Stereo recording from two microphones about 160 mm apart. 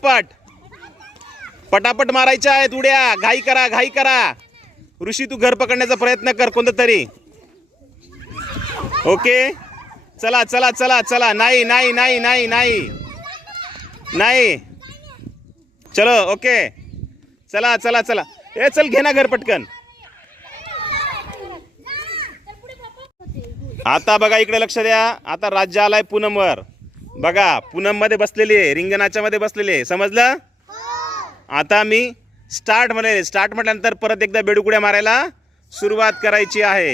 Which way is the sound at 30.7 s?
25° right (ahead or behind).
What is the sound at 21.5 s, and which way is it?
Children playing, 30° right (ahead or behind).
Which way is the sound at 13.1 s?
30° right (ahead or behind).